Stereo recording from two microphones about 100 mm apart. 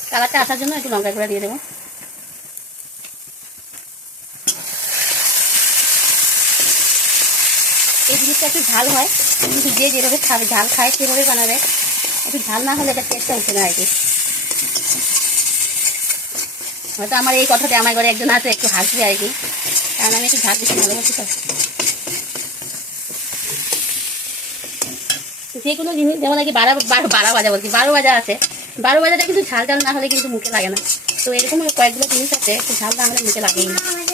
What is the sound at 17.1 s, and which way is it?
Speech, 20° right (ahead or behind).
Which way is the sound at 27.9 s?
15° right (ahead or behind).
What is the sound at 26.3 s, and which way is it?
Speech, 35° right (ahead or behind).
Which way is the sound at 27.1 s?
25° right (ahead or behind).